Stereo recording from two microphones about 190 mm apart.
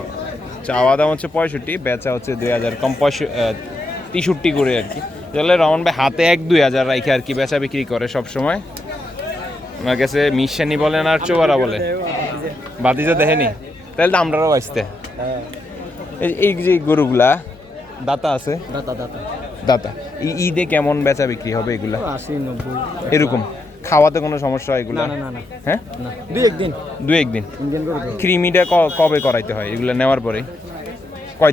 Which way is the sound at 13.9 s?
5° left (ahead or behind).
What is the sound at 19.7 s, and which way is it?
A man's voice, 20° left (ahead or behind).